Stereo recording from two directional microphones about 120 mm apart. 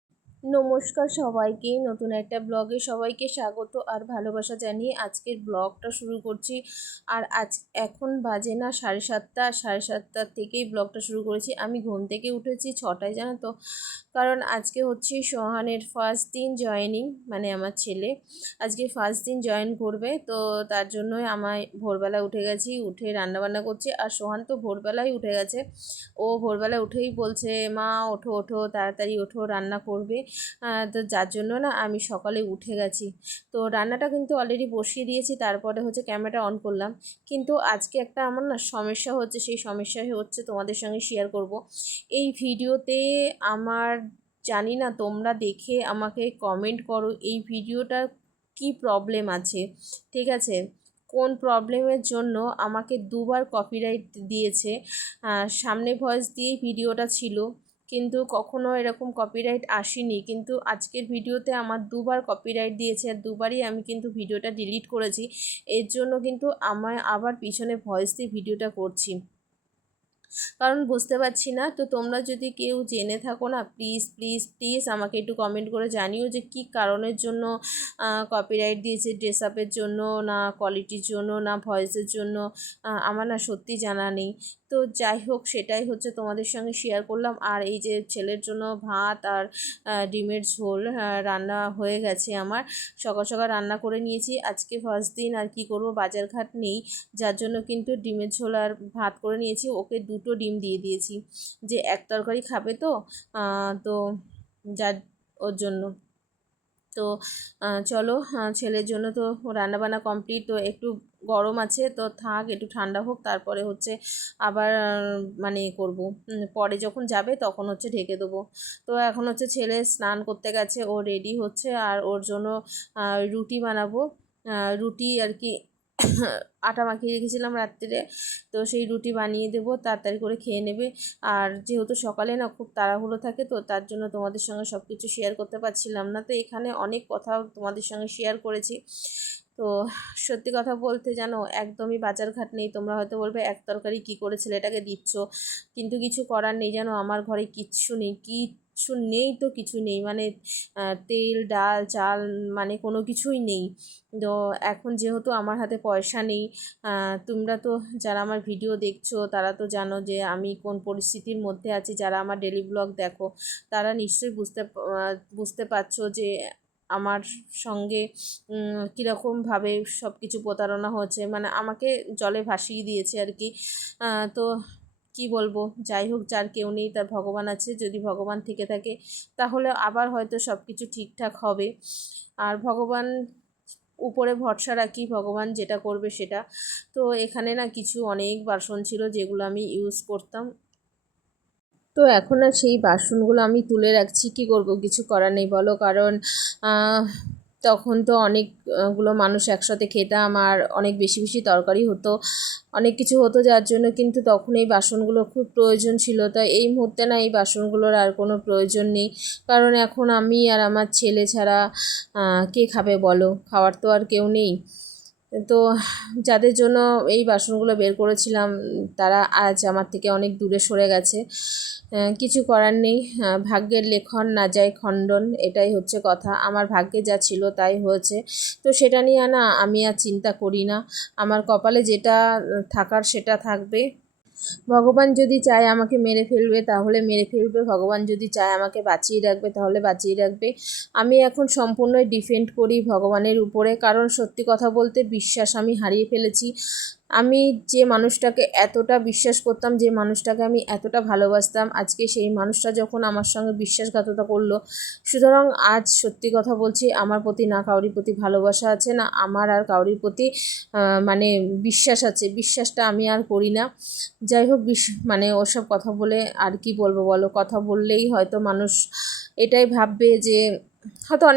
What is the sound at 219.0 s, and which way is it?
Speech, 35° right (ahead or behind).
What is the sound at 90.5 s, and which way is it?
Speech, 15° right (ahead or behind).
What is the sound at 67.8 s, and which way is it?
Speech, 15° right (ahead or behind).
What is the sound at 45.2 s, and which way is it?
Speech, 15° right (ahead or behind).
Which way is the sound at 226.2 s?
35° right (ahead or behind).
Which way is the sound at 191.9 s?
40° right (ahead or behind).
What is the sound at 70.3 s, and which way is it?
Speech, 15° right (ahead or behind).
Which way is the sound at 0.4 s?
Centre (ahead or behind).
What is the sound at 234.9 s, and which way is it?
A woman's voice, 30° right (ahead or behind).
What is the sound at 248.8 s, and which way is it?
Speech, 25° right (ahead or behind).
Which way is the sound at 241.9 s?
25° right (ahead or behind).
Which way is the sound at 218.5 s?
20° right (ahead or behind).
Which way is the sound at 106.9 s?
15° right (ahead or behind).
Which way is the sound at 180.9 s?
20° right (ahead or behind).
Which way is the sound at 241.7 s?
15° right (ahead or behind).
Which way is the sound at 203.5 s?
30° right (ahead or behind).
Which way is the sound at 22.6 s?
15° right (ahead or behind).